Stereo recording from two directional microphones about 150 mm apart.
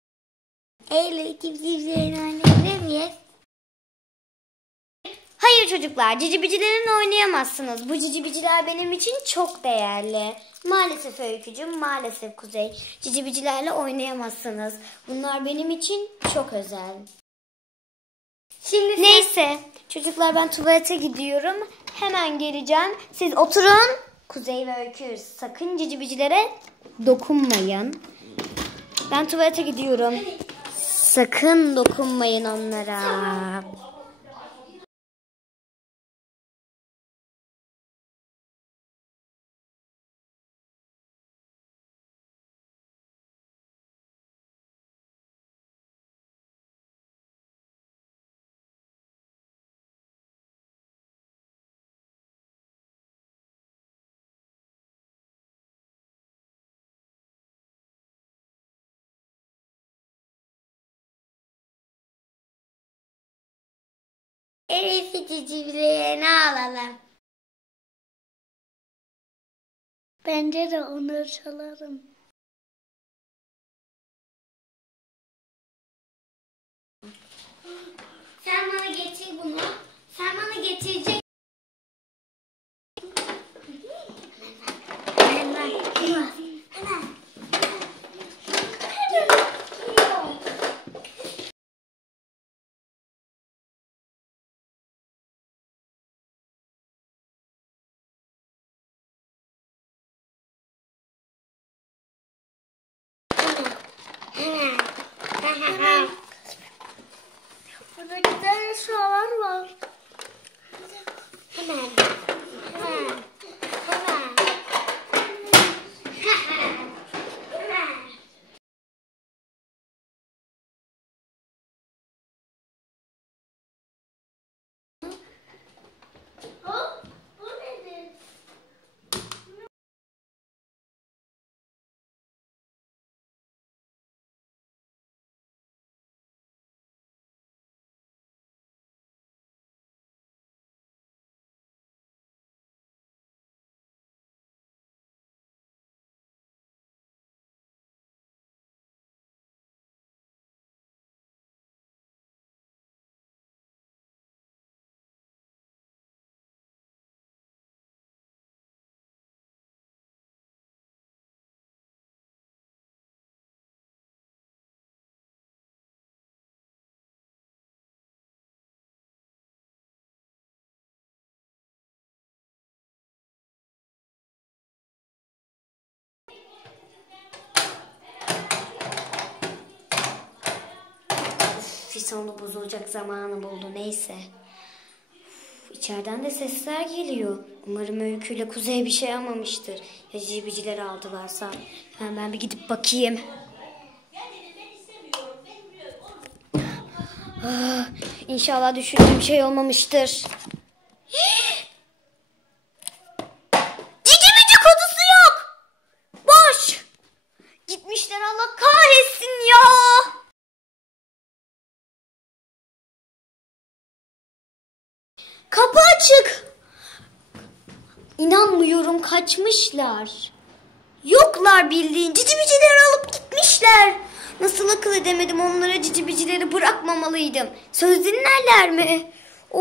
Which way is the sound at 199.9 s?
Centre (ahead or behind).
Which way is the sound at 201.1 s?
10° left (ahead or behind).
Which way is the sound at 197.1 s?
15° right (ahead or behind).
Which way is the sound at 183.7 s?
Centre (ahead or behind).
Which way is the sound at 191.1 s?
20° right (ahead or behind).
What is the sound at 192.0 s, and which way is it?
A woman's voice, 10° left (ahead or behind).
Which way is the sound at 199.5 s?
15° right (ahead or behind).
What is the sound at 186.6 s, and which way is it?
A woman's voice, 5° right (ahead or behind).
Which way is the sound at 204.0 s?
Centre (ahead or behind).